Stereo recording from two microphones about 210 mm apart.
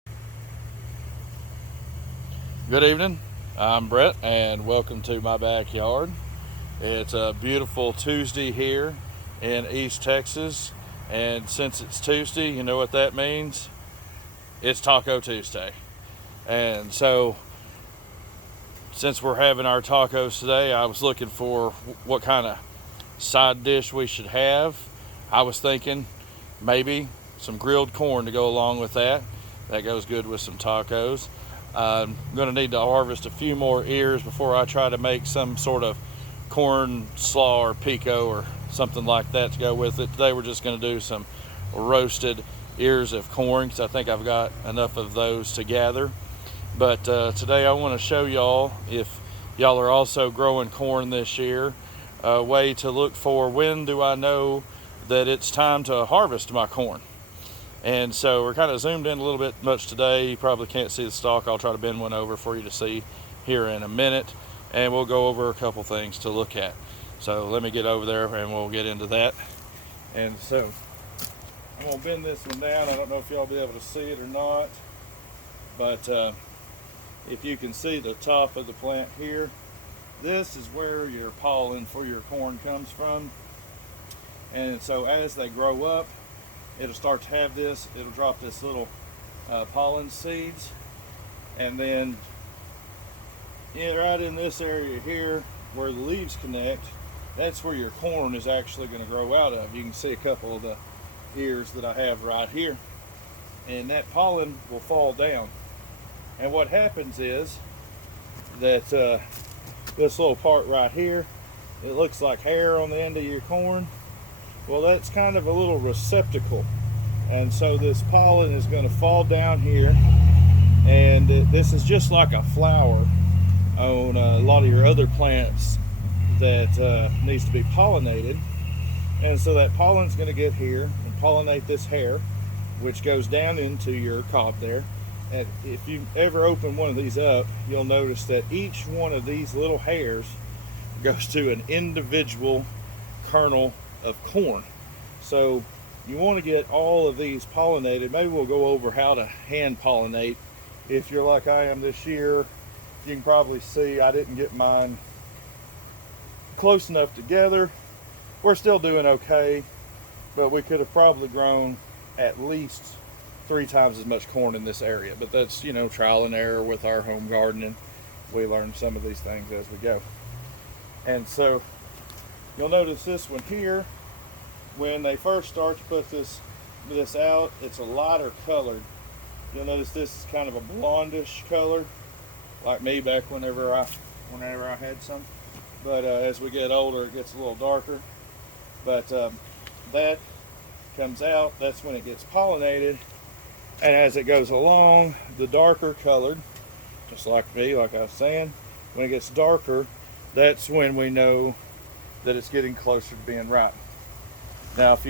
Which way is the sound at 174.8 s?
35° right (ahead or behind).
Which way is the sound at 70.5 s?
60° right (ahead or behind).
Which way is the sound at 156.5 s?
45° right (ahead or behind).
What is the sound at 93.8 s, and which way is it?
Speech, 30° right (ahead or behind).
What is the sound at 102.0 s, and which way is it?
Speech, 35° right (ahead or behind).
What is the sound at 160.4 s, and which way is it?
Speech, 45° right (ahead or behind).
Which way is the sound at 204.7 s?
50° right (ahead or behind).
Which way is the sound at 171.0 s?
45° right (ahead or behind).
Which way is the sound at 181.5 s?
35° right (ahead or behind).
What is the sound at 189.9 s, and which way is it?
Speech, 35° right (ahead or behind).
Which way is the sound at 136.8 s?
35° right (ahead or behind).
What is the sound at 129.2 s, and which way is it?
Speech, 35° right (ahead or behind).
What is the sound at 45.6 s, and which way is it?
Speech, 25° right (ahead or behind).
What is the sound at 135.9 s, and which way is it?
Speech, 35° right (ahead or behind).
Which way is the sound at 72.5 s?
35° right (ahead or behind).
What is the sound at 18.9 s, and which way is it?
Speech, 25° right (ahead or behind).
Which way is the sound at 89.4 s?
40° right (ahead or behind).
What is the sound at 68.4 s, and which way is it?
Speech, 30° right (ahead or behind).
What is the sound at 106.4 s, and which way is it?
Speech, 40° right (ahead or behind).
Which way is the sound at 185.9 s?
30° right (ahead or behind).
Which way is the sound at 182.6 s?
35° right (ahead or behind).